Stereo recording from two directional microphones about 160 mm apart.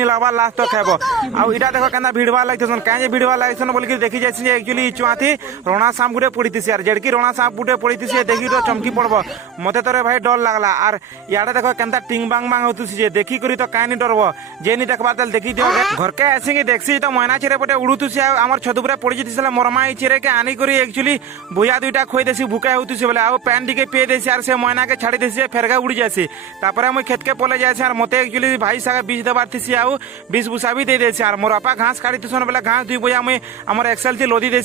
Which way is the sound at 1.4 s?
25° right (ahead or behind).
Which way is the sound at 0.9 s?
Centre (ahead or behind).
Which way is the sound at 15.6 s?
Centre (ahead or behind).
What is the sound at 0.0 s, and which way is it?
A man's voice, 15° right (ahead or behind).